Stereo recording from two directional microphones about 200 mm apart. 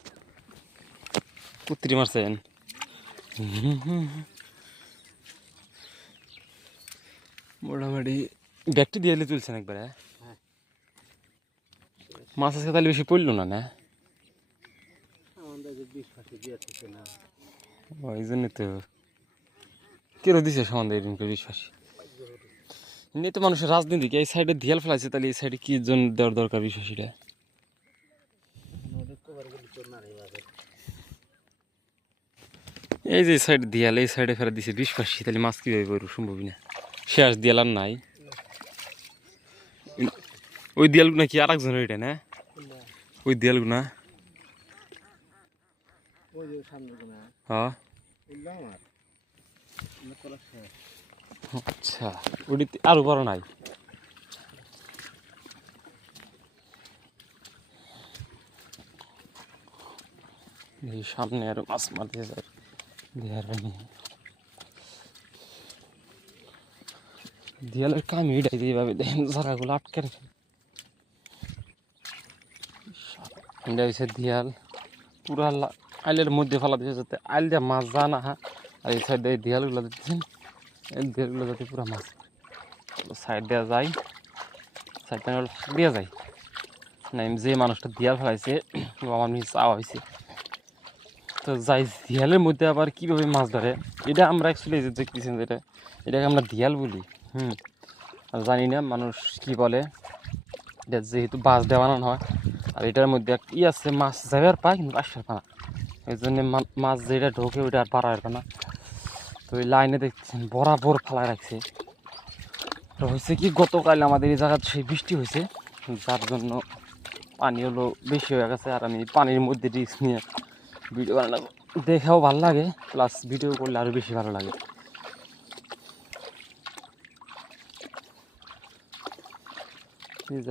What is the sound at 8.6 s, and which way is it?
Speech, 20° right (ahead or behind).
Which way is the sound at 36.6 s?
30° right (ahead or behind).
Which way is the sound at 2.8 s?
25° right (ahead or behind).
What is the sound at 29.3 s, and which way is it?
Rowboat, 15° right (ahead or behind).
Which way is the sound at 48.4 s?
40° left (ahead or behind).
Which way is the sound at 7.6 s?
5° right (ahead or behind).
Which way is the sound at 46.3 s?
40° left (ahead or behind).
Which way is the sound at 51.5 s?
15° right (ahead or behind).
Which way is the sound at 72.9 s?
20° right (ahead or behind).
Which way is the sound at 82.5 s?
15° left (ahead or behind).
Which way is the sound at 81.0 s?
20° right (ahead or behind).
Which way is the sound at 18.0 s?
15° right (ahead or behind).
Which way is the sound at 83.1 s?
10° right (ahead or behind).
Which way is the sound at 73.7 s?
25° right (ahead or behind).